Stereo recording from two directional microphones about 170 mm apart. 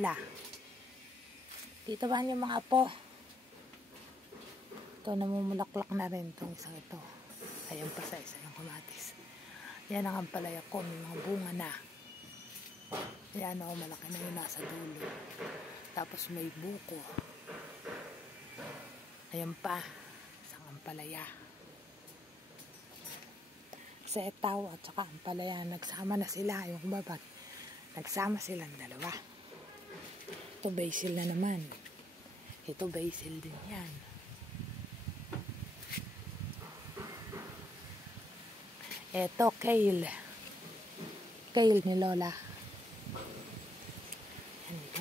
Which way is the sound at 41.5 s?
25° right (ahead or behind).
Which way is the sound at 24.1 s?
35° right (ahead or behind).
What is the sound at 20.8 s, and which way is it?
Speech, 10° left (ahead or behind).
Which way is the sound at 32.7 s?
40° right (ahead or behind).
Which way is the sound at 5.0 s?
25° right (ahead or behind).